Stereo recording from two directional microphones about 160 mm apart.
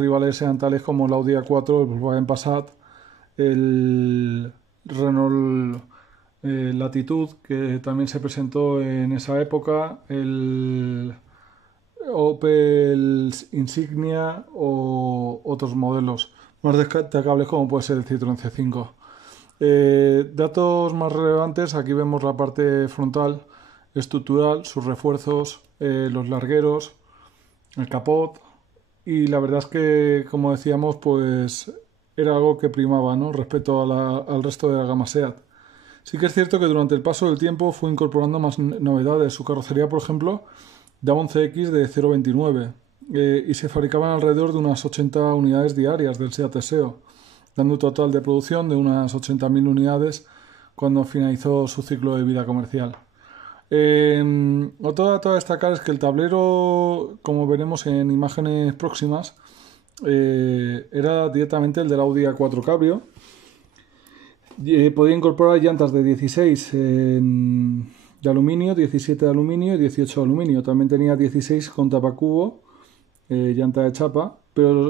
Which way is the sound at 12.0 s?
25° right (ahead or behind).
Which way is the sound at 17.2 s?
30° right (ahead or behind).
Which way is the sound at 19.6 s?
25° right (ahead or behind).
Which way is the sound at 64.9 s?
10° right (ahead or behind).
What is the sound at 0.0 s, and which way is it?
Speech, 25° right (ahead or behind).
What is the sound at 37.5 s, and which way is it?
Speech, 45° right (ahead or behind).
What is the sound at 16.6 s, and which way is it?
Speech, 55° right (ahead or behind).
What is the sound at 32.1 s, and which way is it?
Speech, 40° right (ahead or behind).